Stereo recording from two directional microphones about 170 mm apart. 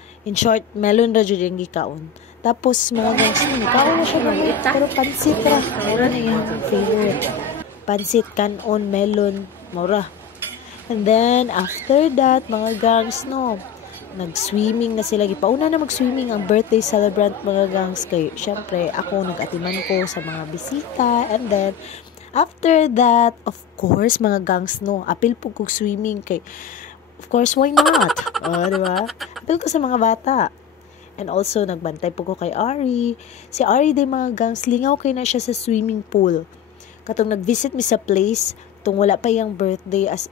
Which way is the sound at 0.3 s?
45° left (ahead or behind).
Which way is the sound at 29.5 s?
40° left (ahead or behind).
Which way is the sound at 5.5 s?
10° left (ahead or behind).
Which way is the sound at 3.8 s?
10° left (ahead or behind).